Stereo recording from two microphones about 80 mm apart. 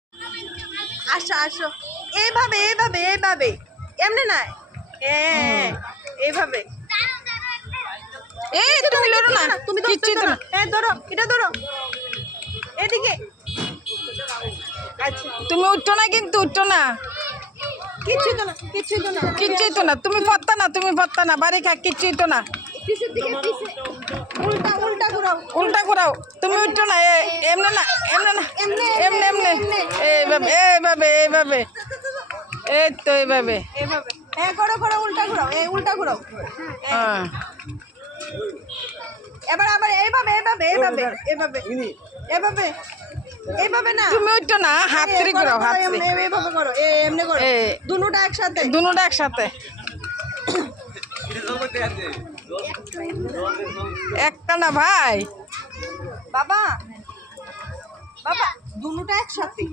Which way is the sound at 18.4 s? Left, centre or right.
Right.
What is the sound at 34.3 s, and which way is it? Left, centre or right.
A man's voice, right.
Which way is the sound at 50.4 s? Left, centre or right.
Right.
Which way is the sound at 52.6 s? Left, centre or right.
Right.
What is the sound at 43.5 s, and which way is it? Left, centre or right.
Music, right.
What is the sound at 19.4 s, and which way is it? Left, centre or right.
A woman's voice, centre.